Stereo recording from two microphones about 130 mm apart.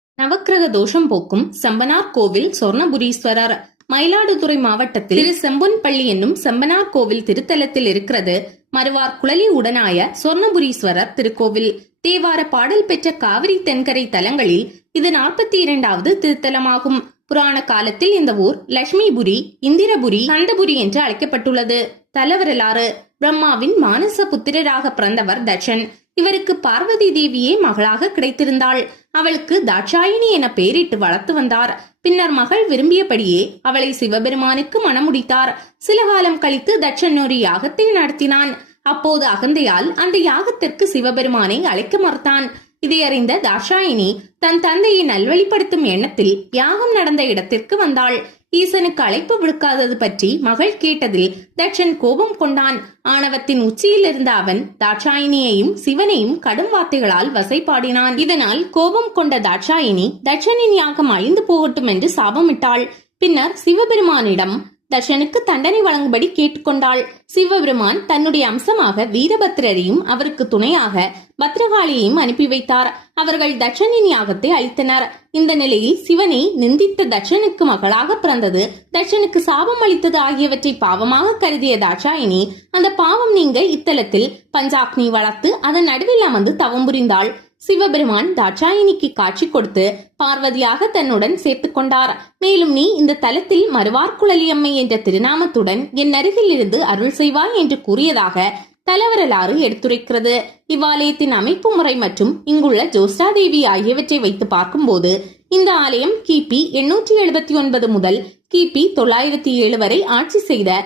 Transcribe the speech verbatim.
நவக்கிரக தோஷம் போக்கும் செம்பனார் கோவில் சொர்ணபுரீஸ்வரர். மயிலாடுதுறை மாவட்டத்தில் திரு செம்பொன்பள்ளி என்னும் செம்பனார் கோவில் திருத்தலத்தில் இருக்கிறது மறுவார் குழலி உடனாய சொர்ணபுரீஸ்வரர் திருக்கோவில். தேவார பாடல் பெற்ற காவிரி தென்கரை தலங்களில் இது நாற்பத்தி இரண்டாவது திருத்தலமாகும். புராண காலத்தில் இந்த ஊர் லட்சுமிபுரி, இந்திரபுரி, கண்டபுரி என்று அழைக்கப்பட்டுள்ளது. தலவரலாறு: பிரம்மாவின் மானச புத்திரராக பிறந்தவர் தட்சன். இவருக்கு பார்வதி தேவியே மகளாக கிடைத்திருந்தாள். அவளுக்கு தாட்சாயினி என பெயரிட்டு வளர்த்து வந்தார். பின்னர் மகள் விரும்பியபடியே அவளை சிவபெருமானுக்கு மணமுடித்தார். சில காலம் கழித்து தட்சன் ஒரு யாகத்தை நடத்தினான். அப்போது அகந்தையால் அந்த யாகத்திற்கு சிவபெருமானை அழைக்க மறுத்தான். இதை அறிந்த தாட்சாயினி தன் தந்தையை நல்வழிப்படுத்தும் எண்ணத்தில் யாகம் நடந்த இடத்திற்கு வந்தாள். ஈசனுக்கு அழைப்பு விடுக்காதது பற்றி மகள் கேட்டதில் தட்சன் கோபம் கொண்டான். ஆணவத்தின் உச்சியில் இருந்த அவன் தாட்சாயினியையும் சிவனையும் கடும் வார்த்தைகளால் வசைபாடினான். இதனால் கோபம் கொண்ட தாட்சாயினி தட்சனின் யாகம் அழிந்து போகட்டும் என்று சாபமிட்டாள். பின்னர் சிவபெருமானிடம் தட்சனுக்கு தண்டனை வழங்கும்படி கேட்டுக்கொண்டாள். சிவபெருமான் தன்னுடைய அம்சமாக வீரபத்ரரையும் அவருக்கு துணையாக பத்ரகாளியையும் அனுப்பி வைத்தார். அவர்கள் தட்சனின் யாகத்தை அழித்தனர். இந்த நிலையில் சிவனை நிந்தித்த தட்சனுக்கு மகளாக பிறந்தது, தட்சனுக்கு சாபம் அளித்தது ஆகியவற்றை பாவமாக கருதிய தாட்சாயினி அந்த பாவம் நீங்க இத்தலத்தில் பஞ்சாக்னி வளர்த்து அதன் நடுவில் அமர்ந்து தவம் புரிந்தாள். சிவபெருமான் தாட்சாயினிக்கு காட்சி கொடுத்து பார்வதியாக தன்னுடன் சேர்த்துக் கொண்டார். மேலும் நீ இந்த தலத்தில் மறுவார்குழலி அம்மை என்ற திருநாமத்துடன் என் அருகில் இருந்து அருள் செய்வாய் என்று கூறியதாக தலவரலாறு எடுத்துரைக்கிறது. இவ்வாலயத்தின் அமைப்பு முறை மற்றும் இங்குள்ள ஜோஸ்டாதேவி ஆகியவற்றை வைத்து பார்க்கும்போது இந்த ஆலயம் கிபி எண்ணூற்றி எழுபத்தி ஒன்பது முதல் கிபி தொள்ளாயிரத்தி ஏழு வரை ஆட்சி செய்த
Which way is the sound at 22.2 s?
80° right.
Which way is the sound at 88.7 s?
45° right (ahead or behind).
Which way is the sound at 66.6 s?
45° right (ahead or behind).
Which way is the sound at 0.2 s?
60° right (ahead or behind).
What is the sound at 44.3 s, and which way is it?
Speech, 70° right (ahead or behind).